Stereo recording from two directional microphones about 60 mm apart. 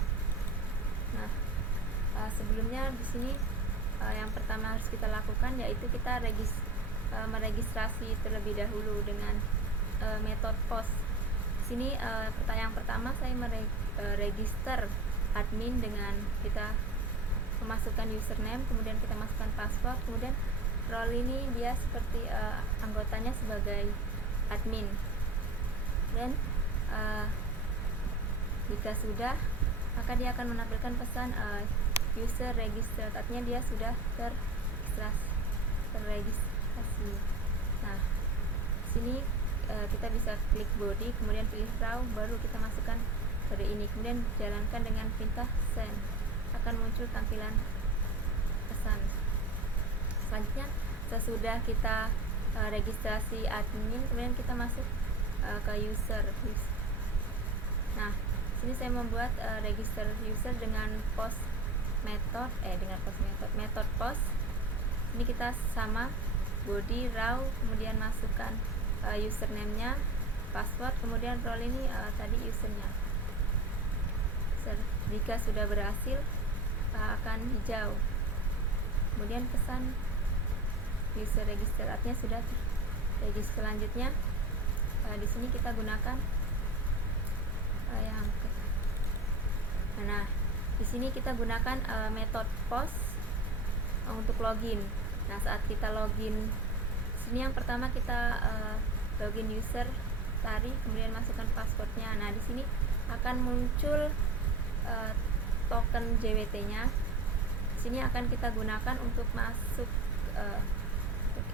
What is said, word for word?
Nah, uh, sebelumnya di sini uh, yang pertama harus kita lakukan yaitu kita regis, uh, meregistrasi terlebih dahulu dengan uh, metode pos. Di sini uh, pertanyaan pertama saya meregister admin dengan kita memasukkan username, kemudian kita masukkan password, kemudian role ini dia seperti uh, anggotanya sebagai admin. Dan uh, jika sudah, maka dia akan menampilkan pesan uh, user registered, artinya dia sudah terregistrasi. Nah, sini uh, kita bisa klik body, kemudian pilih raw, baru kita masukkan kode ini, kemudian jalankan dengan perintah send, akan muncul tampilan pesan. Selanjutnya, sesudah kita uh, registrasi admin, kemudian kita masuk uh, ke user. Nah, sini saya membuat uh, register user dengan post method, eh dengan post method, method post. Ini kita sama body raw, kemudian masukkan uh, username-nya, password, kemudian role ini uh, tadi usernya. Jika sudah berhasil, uh, akan hijau, kemudian pesan user register, artinya sudah register. Selanjutnya uh, di sini kita gunakan uh, yang nah di sini kita gunakan uh, metode post uh, untuk login. Nah, saat kita login sini yang pertama kita uh, login user tadi, kemudian masukkan passwordnya. Nah, di sini akan muncul uh, token J W T-nya. Sini akan kita gunakan untuk masuk uh,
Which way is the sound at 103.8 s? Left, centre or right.
Centre.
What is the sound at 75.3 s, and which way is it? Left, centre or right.
A woman's voice, right.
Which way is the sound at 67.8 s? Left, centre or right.
Right.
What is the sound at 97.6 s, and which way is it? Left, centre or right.
A woman's voice, right.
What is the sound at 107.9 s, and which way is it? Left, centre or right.
A woman's voice, right.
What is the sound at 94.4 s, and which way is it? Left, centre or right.
Speech, centre.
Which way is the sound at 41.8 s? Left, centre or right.
Centre.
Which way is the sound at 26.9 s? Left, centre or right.
Right.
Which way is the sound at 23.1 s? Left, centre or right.
Right.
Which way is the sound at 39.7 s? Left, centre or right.
Right.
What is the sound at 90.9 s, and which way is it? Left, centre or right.
A woman's voice, right.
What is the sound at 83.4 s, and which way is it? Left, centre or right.
A woman's voice, right.